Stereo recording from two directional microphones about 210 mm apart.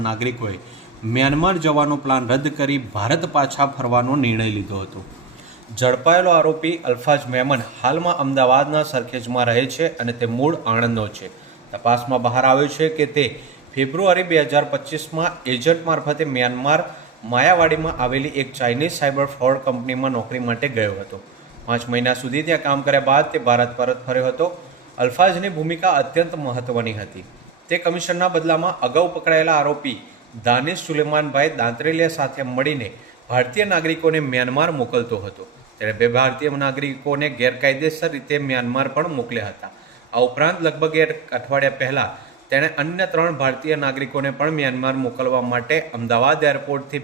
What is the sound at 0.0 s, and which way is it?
A man's voice, 30° right (ahead or behind).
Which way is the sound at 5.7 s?
30° right (ahead or behind).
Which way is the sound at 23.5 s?
35° right (ahead or behind).